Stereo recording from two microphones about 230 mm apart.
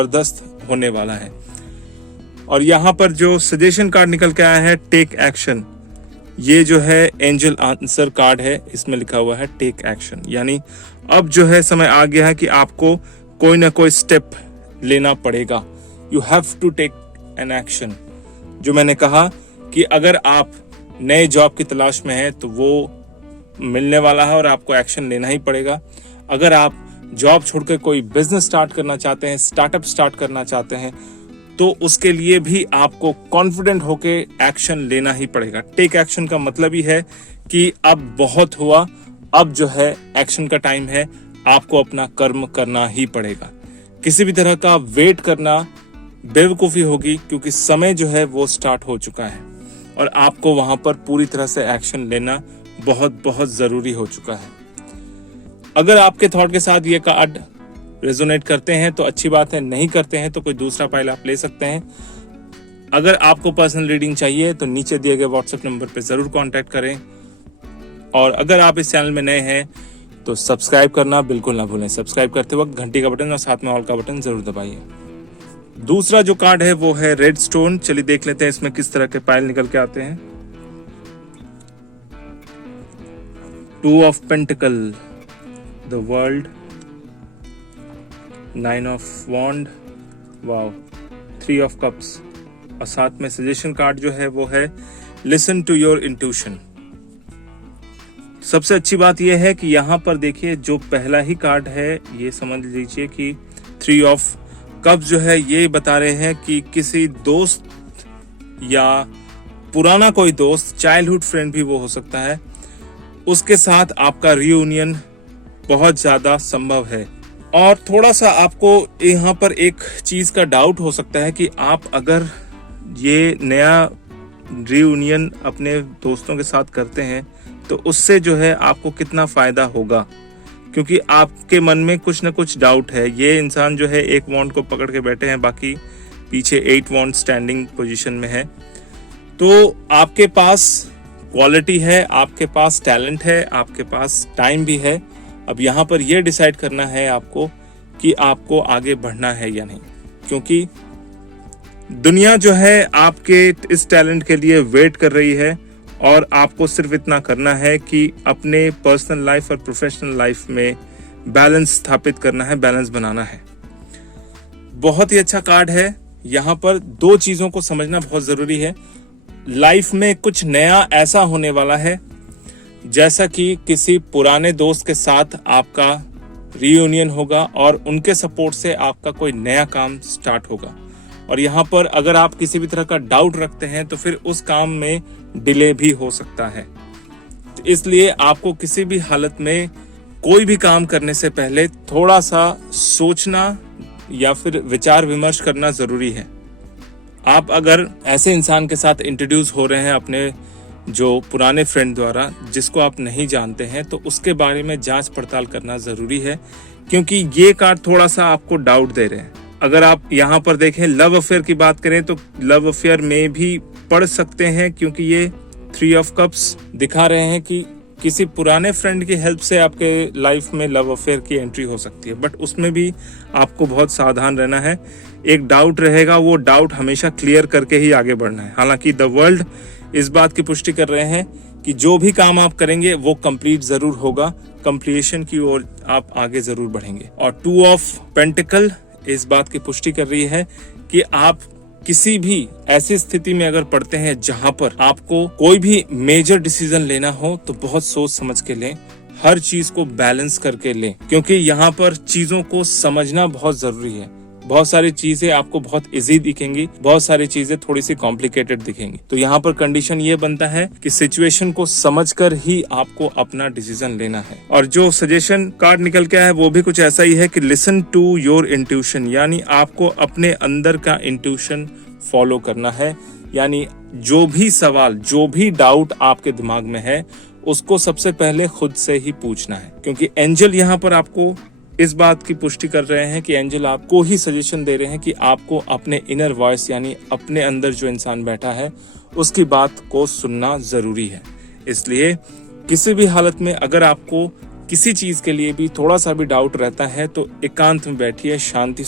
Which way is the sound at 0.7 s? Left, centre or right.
Right.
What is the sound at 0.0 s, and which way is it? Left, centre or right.
Speech, right.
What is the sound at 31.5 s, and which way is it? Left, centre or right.
Speech, right.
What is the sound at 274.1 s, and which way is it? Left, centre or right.
Speech, right.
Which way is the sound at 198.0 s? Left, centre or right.
Right.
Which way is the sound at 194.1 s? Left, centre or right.
Right.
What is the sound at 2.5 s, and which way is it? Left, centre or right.
A man's voice, right.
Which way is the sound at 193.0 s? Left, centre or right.
Right.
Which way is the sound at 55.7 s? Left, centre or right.
Right.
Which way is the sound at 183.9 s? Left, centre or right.
Right.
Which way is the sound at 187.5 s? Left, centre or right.
Right.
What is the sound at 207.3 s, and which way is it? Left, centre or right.
Speech, right.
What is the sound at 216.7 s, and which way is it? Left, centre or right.
Speech, right.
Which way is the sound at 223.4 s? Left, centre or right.
Right.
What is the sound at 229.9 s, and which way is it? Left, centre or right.
Speech, right.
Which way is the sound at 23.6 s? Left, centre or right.
Right.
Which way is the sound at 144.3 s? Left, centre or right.
Right.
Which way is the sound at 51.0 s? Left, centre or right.
Centre.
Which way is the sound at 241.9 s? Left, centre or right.
Right.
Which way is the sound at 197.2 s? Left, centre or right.
Right.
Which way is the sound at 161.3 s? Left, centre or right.
Right.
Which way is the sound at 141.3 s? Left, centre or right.
Right.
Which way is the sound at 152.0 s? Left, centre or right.
Right.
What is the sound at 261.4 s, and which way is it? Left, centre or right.
Speech, centre.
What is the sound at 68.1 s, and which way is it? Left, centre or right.
A man's voice, right.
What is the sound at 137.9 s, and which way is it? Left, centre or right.
A man's voice, right.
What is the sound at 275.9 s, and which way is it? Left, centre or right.
A man's voice, right.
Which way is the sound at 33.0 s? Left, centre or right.
Right.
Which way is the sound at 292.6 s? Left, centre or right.
Right.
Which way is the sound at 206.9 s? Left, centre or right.
Right.